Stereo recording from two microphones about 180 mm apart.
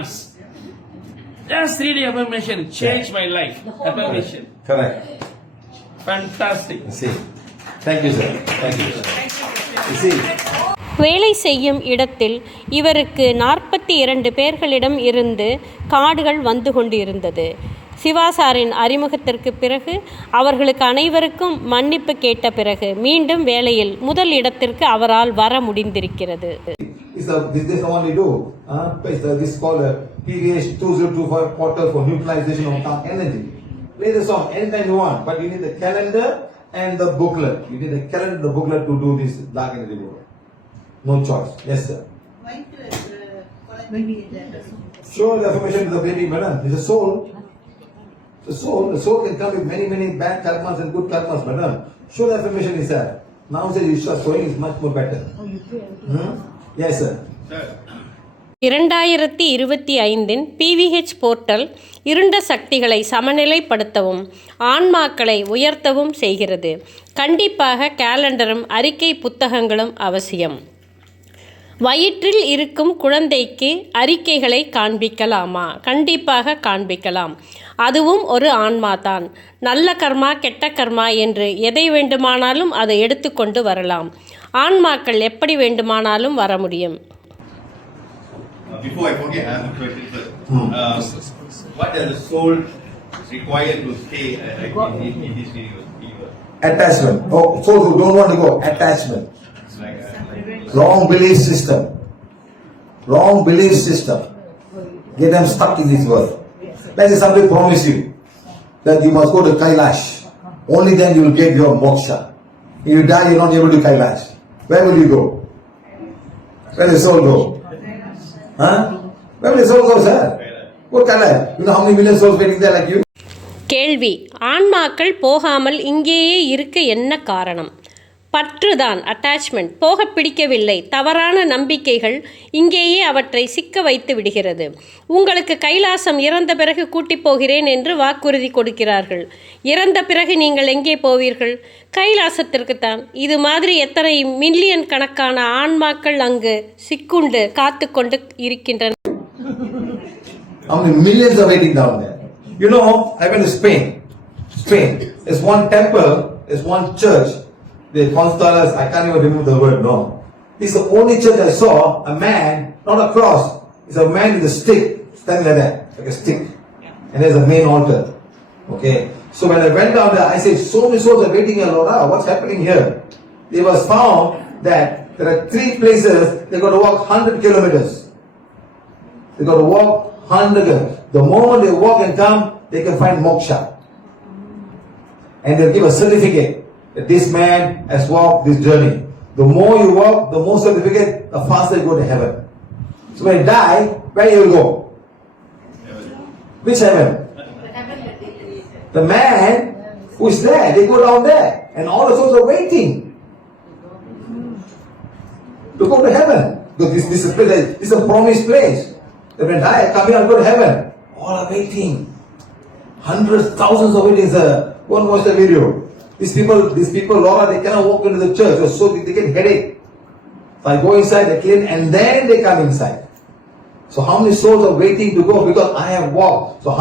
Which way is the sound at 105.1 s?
20° right (ahead or behind).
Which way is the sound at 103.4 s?
20° right (ahead or behind).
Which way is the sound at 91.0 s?
25° right (ahead or behind).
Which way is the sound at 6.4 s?
5° right (ahead or behind).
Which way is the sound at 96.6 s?
15° right (ahead or behind).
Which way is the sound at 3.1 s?
40° left (ahead or behind).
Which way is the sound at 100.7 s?
20° right (ahead or behind).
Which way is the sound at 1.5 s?
10° right (ahead or behind).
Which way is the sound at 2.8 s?
20° left (ahead or behind).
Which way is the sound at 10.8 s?
Centre (ahead or behind).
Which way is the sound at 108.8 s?
20° right (ahead or behind).